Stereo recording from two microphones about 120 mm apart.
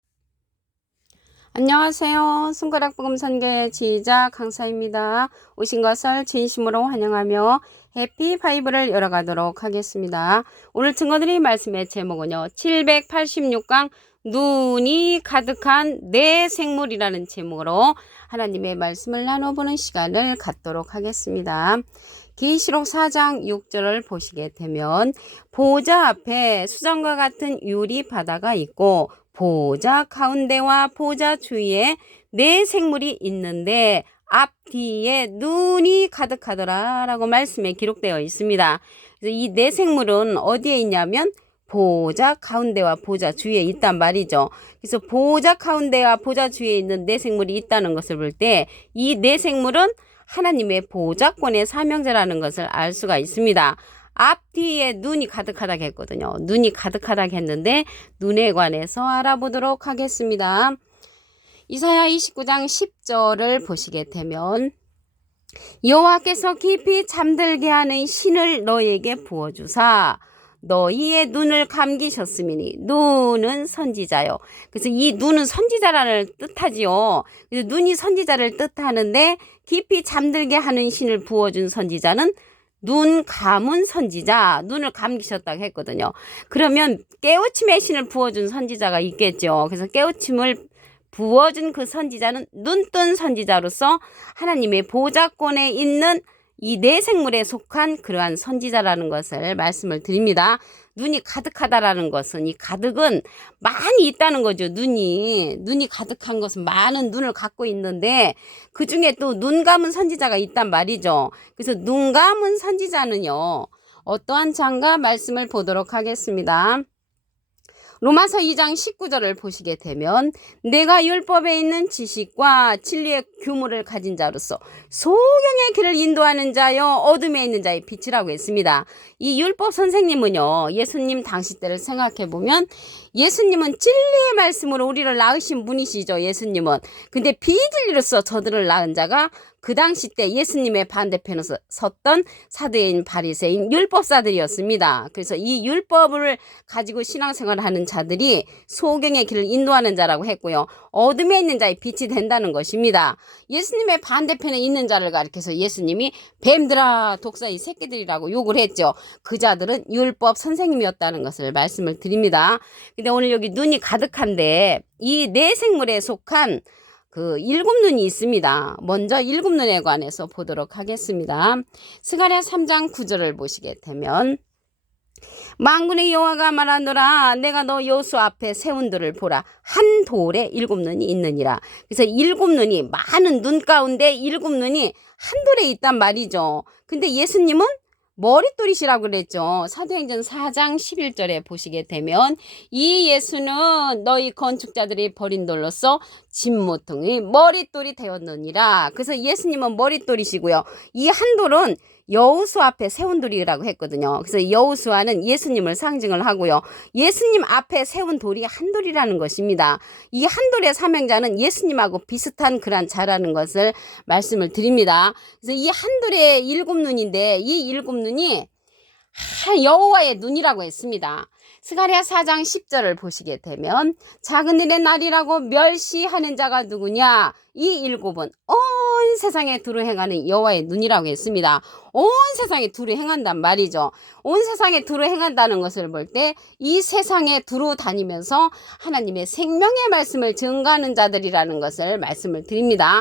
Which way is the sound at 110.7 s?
20° left (ahead or behind).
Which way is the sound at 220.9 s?
45° left (ahead or behind).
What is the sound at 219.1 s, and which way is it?
Speech, 45° left (ahead or behind).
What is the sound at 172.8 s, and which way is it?
Speech, 25° left (ahead or behind).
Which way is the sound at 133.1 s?
25° left (ahead or behind).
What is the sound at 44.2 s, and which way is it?
Speech, 20° left (ahead or behind).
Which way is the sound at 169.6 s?
35° left (ahead or behind).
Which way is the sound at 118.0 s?
25° left (ahead or behind).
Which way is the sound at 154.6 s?
30° left (ahead or behind).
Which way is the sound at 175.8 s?
20° left (ahead or behind).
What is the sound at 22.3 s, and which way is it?
Speech, 25° left (ahead or behind).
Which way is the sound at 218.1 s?
35° left (ahead or behind).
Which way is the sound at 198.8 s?
25° left (ahead or behind).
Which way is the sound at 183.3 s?
10° left (ahead or behind).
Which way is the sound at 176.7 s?
20° left (ahead or behind).